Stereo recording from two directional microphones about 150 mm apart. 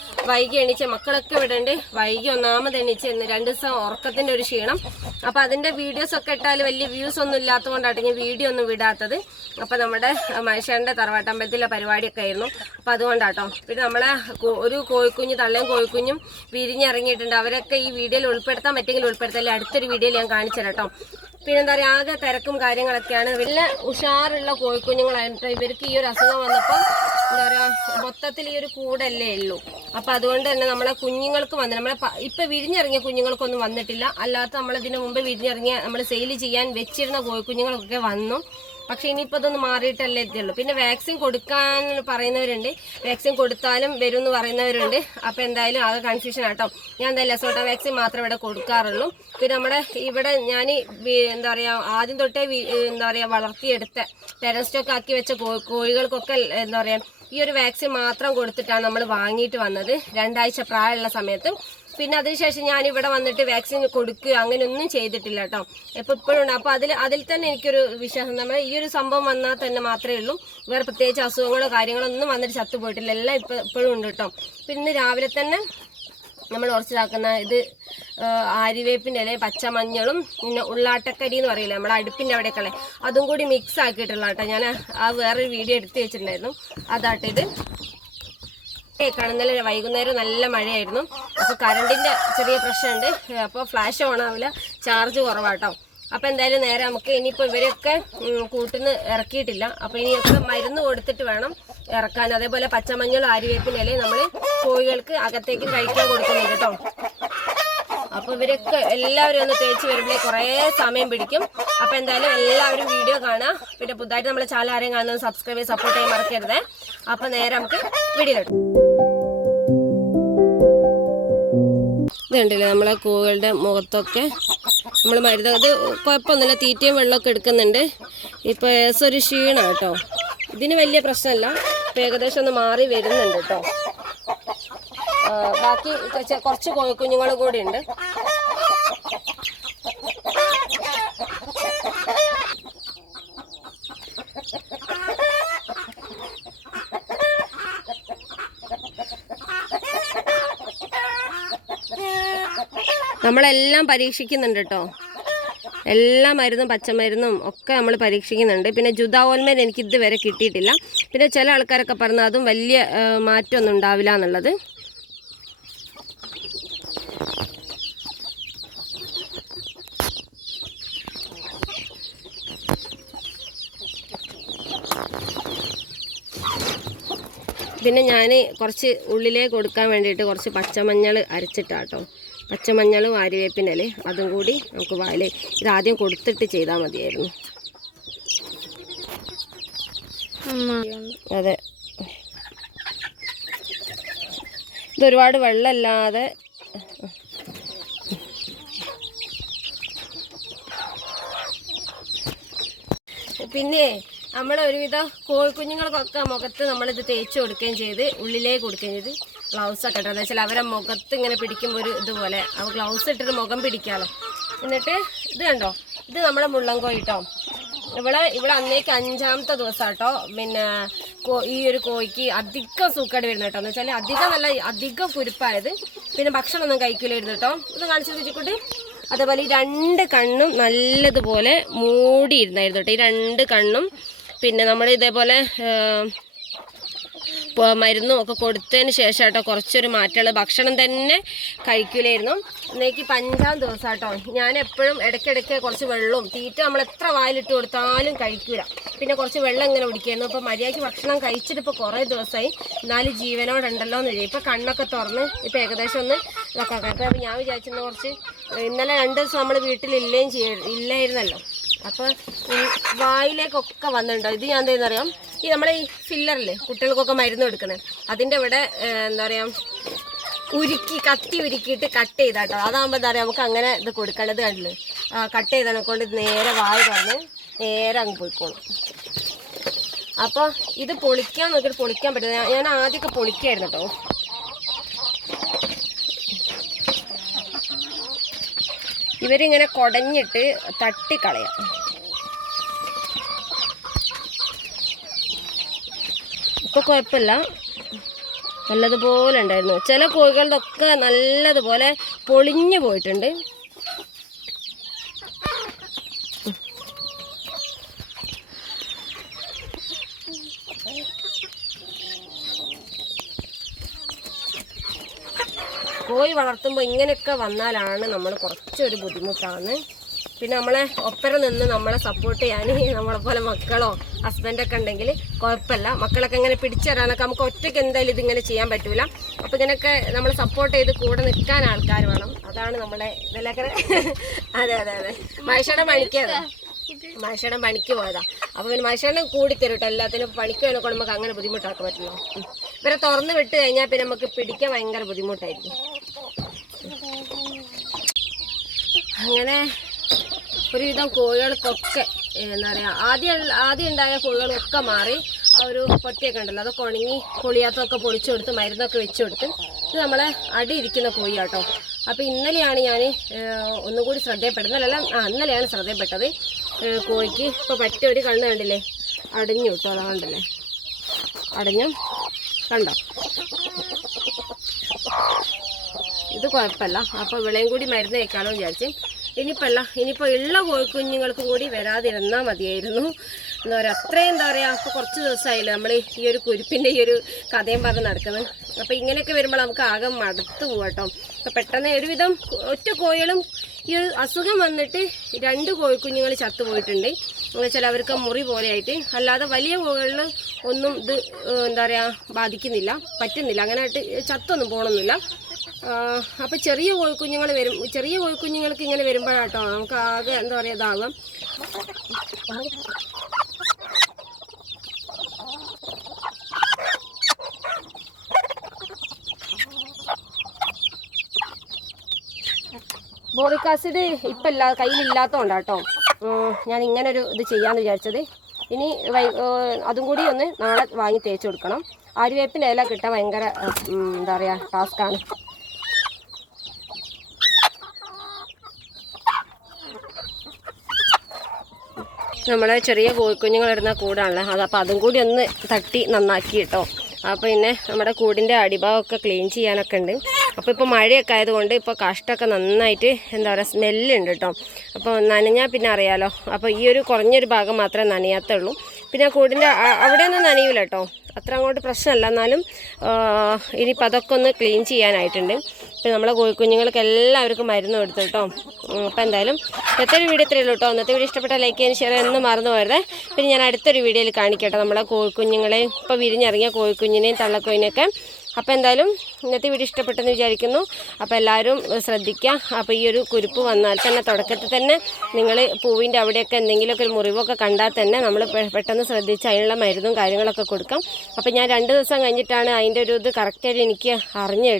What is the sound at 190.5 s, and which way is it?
Speech, centre (ahead or behind).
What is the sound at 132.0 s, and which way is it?
Bird, 40° right (ahead or behind).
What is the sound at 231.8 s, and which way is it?
Speech, 45° left (ahead or behind).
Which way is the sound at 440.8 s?
5° left (ahead or behind).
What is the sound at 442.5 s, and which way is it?
Speech, 5° right (ahead or behind).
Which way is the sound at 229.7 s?
50° left (ahead or behind).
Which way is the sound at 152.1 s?
75° left (ahead or behind).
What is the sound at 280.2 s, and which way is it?
Speech, 10° right (ahead or behind).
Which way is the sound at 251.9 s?
25° left (ahead or behind).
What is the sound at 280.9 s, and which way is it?
Speech, 5° left (ahead or behind).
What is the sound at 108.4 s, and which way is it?
Speech, 5° right (ahead or behind).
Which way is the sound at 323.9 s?
5° left (ahead or behind).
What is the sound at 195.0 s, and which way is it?
Speech, 60° left (ahead or behind).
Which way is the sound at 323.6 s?
20° left (ahead or behind).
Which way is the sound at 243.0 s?
5° left (ahead or behind).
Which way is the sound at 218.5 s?
20° left (ahead or behind).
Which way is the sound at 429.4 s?
25° right (ahead or behind).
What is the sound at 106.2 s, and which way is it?
Chicken, 5° left (ahead or behind).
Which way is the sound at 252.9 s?
5° left (ahead or behind).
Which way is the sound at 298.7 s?
50° left (ahead or behind).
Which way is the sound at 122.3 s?
40° right (ahead or behind).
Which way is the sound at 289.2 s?
65° left (ahead or behind).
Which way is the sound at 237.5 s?
50° left (ahead or behind).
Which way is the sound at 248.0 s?
15° left (ahead or behind).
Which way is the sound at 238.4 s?
45° left (ahead or behind).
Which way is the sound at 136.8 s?
Centre (ahead or behind).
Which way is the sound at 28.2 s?
5° right (ahead or behind).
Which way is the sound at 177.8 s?
70° left (ahead or behind).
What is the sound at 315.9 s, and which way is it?
Chicken, 5° right (ahead or behind).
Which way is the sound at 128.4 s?
45° right (ahead or behind).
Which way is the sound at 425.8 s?
10° left (ahead or behind).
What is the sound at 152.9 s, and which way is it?
Speech, 70° left (ahead or behind).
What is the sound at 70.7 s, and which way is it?
Speech, centre (ahead or behind).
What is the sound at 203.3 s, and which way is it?
Chicken, 15° left (ahead or behind).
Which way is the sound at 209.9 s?
10° left (ahead or behind).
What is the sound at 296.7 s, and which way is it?
Speech, 55° left (ahead or behind).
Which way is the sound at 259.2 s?
5° right (ahead or behind).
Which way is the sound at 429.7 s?
5° right (ahead or behind).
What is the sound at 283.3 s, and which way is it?
Speech, 55° left (ahead or behind).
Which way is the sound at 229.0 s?
20° left (ahead or behind).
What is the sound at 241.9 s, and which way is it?
Speech, 75° left (ahead or behind).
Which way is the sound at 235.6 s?
50° left (ahead or behind).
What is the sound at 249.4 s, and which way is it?
Speech, centre (ahead or behind).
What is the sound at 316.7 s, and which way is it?
Speech, 5° right (ahead or behind).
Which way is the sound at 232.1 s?
60° left (ahead or behind).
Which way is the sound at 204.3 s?
10° left (ahead or behind).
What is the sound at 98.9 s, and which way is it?
Speech, 5° right (ahead or behind).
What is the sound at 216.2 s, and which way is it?
Speech, 15° left (ahead or behind).